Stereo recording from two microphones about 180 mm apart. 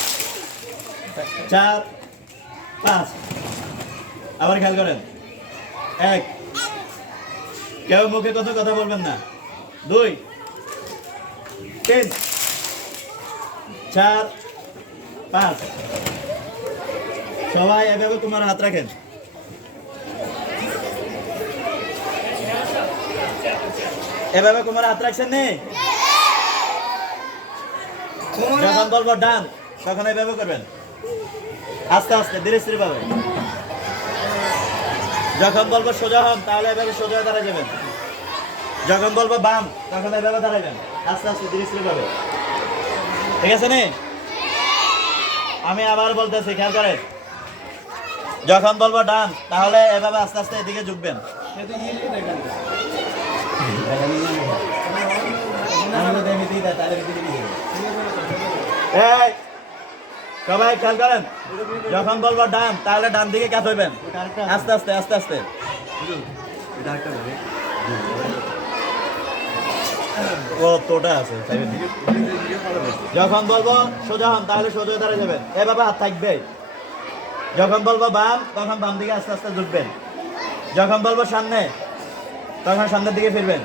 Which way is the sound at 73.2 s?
20° right (ahead or behind).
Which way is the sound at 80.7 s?
15° right (ahead or behind).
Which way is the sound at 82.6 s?
15° right (ahead or behind).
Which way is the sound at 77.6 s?
20° right (ahead or behind).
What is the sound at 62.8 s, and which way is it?
A man's voice, 15° right (ahead or behind).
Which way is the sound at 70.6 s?
20° right (ahead or behind).